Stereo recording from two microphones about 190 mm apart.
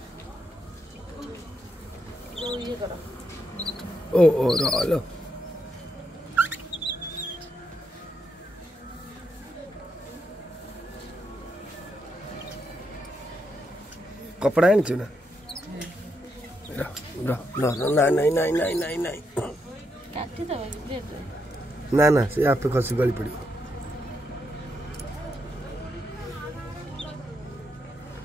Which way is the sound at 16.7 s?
10° left (ahead or behind).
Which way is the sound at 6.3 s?
10° right (ahead or behind).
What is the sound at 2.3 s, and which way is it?
Owl, 25° right (ahead or behind).